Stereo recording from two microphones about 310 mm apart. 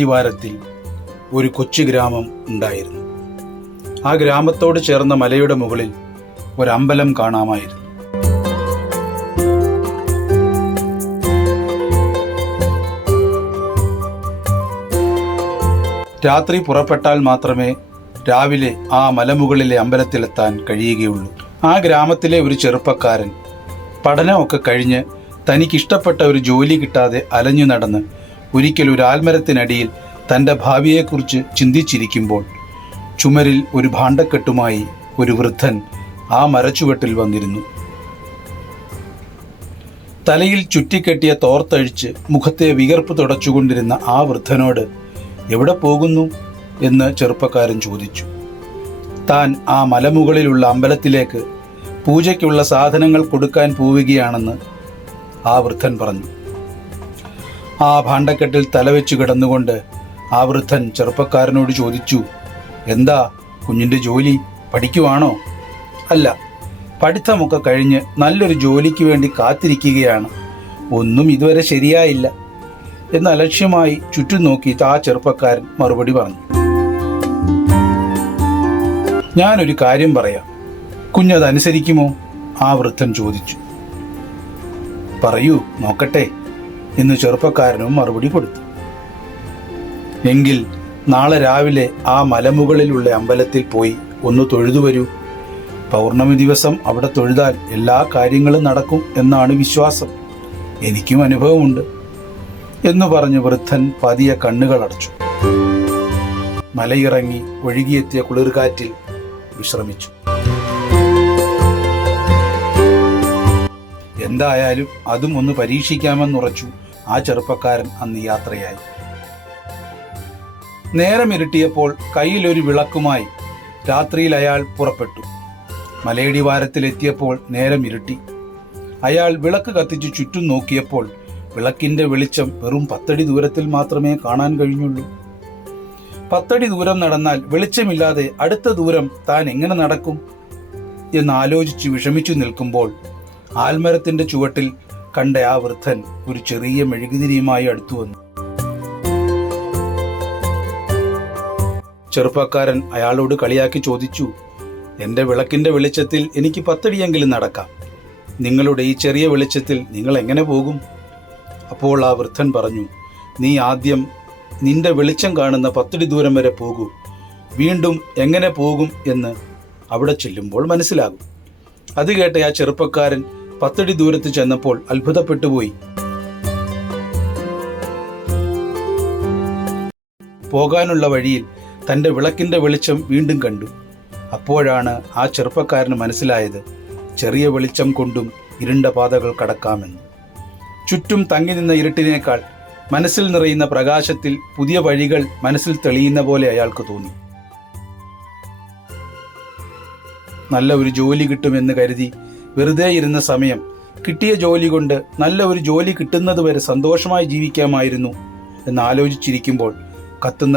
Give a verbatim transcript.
അടിവാരത്തിൽ ഒരു കൊച്ചു ഗ്രാമം ഉണ്ടായിരുന്നു. ആ ഗ്രാമത്തോട് ചേർന്ന മലയുടെ മുകളിൽ ഒരമ്പലം കാണാമായിരുന്നു. രാത്രി പുറപ്പെട്ടാൽ മാത്രമേ രാവിലെ ആ മലമുകളിലെ അമ്പലത്തിലെത്താൻ കഴിയുകയുള്ളൂ. ആ ഗ്രാമത്തിലെ ഒരു ചെറുപ്പക്കാരൻ പഠനമൊക്കെ കഴിഞ്ഞ് തനിക്കിഷ്ടപ്പെട്ട ഒരു ജോലി കിട്ടാതെ അലഞ്ഞു നടന്ന് ഒരിക്കൽ ഒരു ആൽമരത്തിനടിയിൽ തൻ്റെ ഭാവിയെക്കുറിച്ച് ചിന്തിച്ചിരിക്കുമ്പോൾ ചുമരിൽ ഒരു ഭാണ്ഡക്കെട്ടുമായി ഒരു വൃദ്ധൻ ആ മരച്ചുവട്ടിൽ വന്നിരുന്നു. തലയിൽ ചുറ്റിക്കെട്ടിയ തോർത്തഴിച്ച് മുഖത്തെ വിയർപ്പ് തുടച്ചുകൊണ്ടിരുന്ന ആ വൃദ്ധനോട് എവിടെ പോകുന്നു എന്ന് ചെറുപ്പക്കാരൻ ചോദിച്ചു. താൻ ആ മലമുകളിലുള്ള അമ്പലത്തിലേക്ക് പൂജയ്ക്കുള്ള സാധനങ്ങൾ കൊടുക്കാൻ പോവുകയാണെന്ന് ആ വൃദ്ധൻ പറഞ്ഞു. ആ ഭാണ്ഡക്കെട്ടിൽ തലവെച്ച് കിടന്നുകൊണ്ട് ആ വൃദ്ധൻ ചെറുപ്പക്കാരനോട് ചോദിച്ചു, എന്താ കുഞ്ഞിൻ്റെ ജോലി? പഠിക്കുവാണോ? അല്ല, പഠിത്തമൊക്കെ കഴിഞ്ഞ് നല്ലൊരു ജോലിക്ക് വേണ്ടി കാത്തിരിക്കുകയാണ്. ഒന്നും ഇതുവരെ ശരിയായില്ല എന്ന് അലക്ഷ്യമായി ചുറ്റും നോക്കി ആ ചെറുപ്പക്കാരൻ മറുപടി പറഞ്ഞു. ഞാനൊരു കാര്യം പറയാം, കുഞ്ഞതനുസരിക്കുമോ? ആ വൃദ്ധൻ ചോദിച്ചു. പറയൂ, നോക്കട്ടെ എന്ന് ചെറുപ്പക്കാരനും മറുപടി കൊടുത്തു. എങ്കിൽ നാളെ രാവിലെ ആ മലമുകളിലുള്ള അമ്പലത്തിൽ പോയി ഒന്ന് തൊഴുതു വരൂ. പൗർണമി ദിവസം അവിടെ തൊഴുതാൽ എല്ലാ കാര്യങ്ങളും നടക്കും എന്നാണ് വിശ്വാസം. എനിക്കും അനുഭവമുണ്ട് എന്നു പറഞ്ഞ് വൃദ്ധൻ പതിയെ കണ്ണുകളടച്ചു. മലയിറങ്ങി ഒഴുകിയെത്തിയ കുളിർകാറ്റിൽ വിശ്രമിച്ചു. എന്തായാലും അതും ഒന്ന് പരീക്ഷിക്കാമെന്നുറച്ചു ആ ചെറുപ്പക്കാരൻ അന്ന് യാത്രയായി. നേരമിരുട്ടിയപ്പോൾ കയ്യിലൊരു വിളക്കുമായി രാത്രിയിൽ അയാൾ പുറപ്പെട്ടു. മലയടിവാരത്തിലെത്തിയപ്പോൾ നേരം ഇരുട്ടി. അയാൾ വിളക്ക് കത്തിച്ച് ചുറ്റും നോക്കിയപ്പോൾ വിളക്കിന്റെ വെളിച്ചം വെറും പത്തടി ദൂരത്തിൽ മാത്രമേ കാണാൻ കഴിഞ്ഞുള്ളൂ. പത്തടി ദൂരം നടന്നാൽ വെളിച്ചമില്ലാതെ അടുത്ത ദൂരം താൻ എങ്ങനെ നടക്കും എന്ന് ആലോചിച്ച് വിഷമിച്ചു നിൽക്കുമ്പോൾ ആൽമരത്തിന്റെ ചുവട്ടിൽ കണ്ട ആ വൃദ്ധൻ ഒരു ചെറിയ മെഴുകുതിരിയുമായി അടുത്തു വന്നു. ചെറുപ്പക്കാരൻ അയാളോട് കളിയാക്കി ചോദിച്ചു, എൻ്റെ വിളക്കിന്റെ വെളിച്ചത്തിൽ എനിക്ക് പത്തടിയെങ്കിലും നടക്കാം. നിങ്ങളുടെ ഈ ചെറിയ വെളിച്ചത്തിൽ നിങ്ങൾ എങ്ങനെ പോകും? അപ്പോൾ ആ വൃദ്ധൻ പറഞ്ഞു, നീ ആദ്യം നിന്റെ വെളിച്ചം കാണുന്ന പത്തടി ദൂരം വരെ പോകൂ. വീണ്ടും എങ്ങനെ പോകും എന്ന് അവിടെ ചെല്ലുമ്പോൾ മനസ്സിലാകും. അത് കേട്ട ആ ചെറുപ്പക്കാരൻ പത്തടി ദൂരത്ത് ചെന്നപ്പോൾ അത്ഭുതപ്പെട്ടുപോയി. പോകാനുള്ള വഴിയിൽ തൻ്റെ വിളക്കിന്റെ വെളിച്ചം വീണ്ടും കണ്ടു. അപ്പോഴാണ് ആ ചെറുപ്പക്കാരന് മനസ്സിലായത്, ചെറിയ വെളിച്ചം കൊണ്ടും ഇരുണ്ട പാതകൾ കടക്കാമെന്ന്. ചുറ്റും തങ്ങി നിന്ന ഇരുട്ടിനേക്കാൾ മനസ്സിൽ നിറയുന്ന പ്രകാശത്തിൽ പുതിയ വഴികൾ മനസ്സിൽ തെളിയുന്ന പോലെ അയാൾക്ക് തോന്നി. നല്ല ഒരു ജോലി കിട്ടുമെന്ന് കരുതി വെറുതെ ഇരുന്ന സമയം കിട്ടിയ ജോലി കൊണ്ട് നല്ല ഒരു ജോലി കിട്ടുന്നത് വരെ സന്തോഷമായി ജീവിക്കാമായിരുന്നു എന്ന് ആലോചിച്ചിരിക്കുമ്പോൾ കത്തുന്ന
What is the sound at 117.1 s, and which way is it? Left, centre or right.
A man's voice, centre.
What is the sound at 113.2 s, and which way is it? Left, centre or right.
Music, centre.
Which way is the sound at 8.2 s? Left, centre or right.
Centre.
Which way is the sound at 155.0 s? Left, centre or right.
Centre.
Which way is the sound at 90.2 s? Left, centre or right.
Centre.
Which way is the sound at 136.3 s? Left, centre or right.
Centre.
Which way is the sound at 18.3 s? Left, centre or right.
Centre.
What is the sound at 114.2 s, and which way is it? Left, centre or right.
Speech, centre.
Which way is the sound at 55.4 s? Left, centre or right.
Centre.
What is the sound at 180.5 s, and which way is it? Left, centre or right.
Speech, centre.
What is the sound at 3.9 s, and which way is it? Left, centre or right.
Speech, centre.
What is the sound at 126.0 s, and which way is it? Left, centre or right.
A man's voice, centre.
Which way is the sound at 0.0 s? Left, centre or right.
Centre.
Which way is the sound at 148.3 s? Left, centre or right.
Centre.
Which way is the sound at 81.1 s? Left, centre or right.
Centre.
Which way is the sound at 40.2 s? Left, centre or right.
Centre.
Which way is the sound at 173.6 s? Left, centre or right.
Centre.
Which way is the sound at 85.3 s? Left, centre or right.
Centre.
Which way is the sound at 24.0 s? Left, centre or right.
Centre.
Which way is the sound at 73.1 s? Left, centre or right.
Centre.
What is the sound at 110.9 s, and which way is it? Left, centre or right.
Music, centre.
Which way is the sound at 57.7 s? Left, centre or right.
Centre.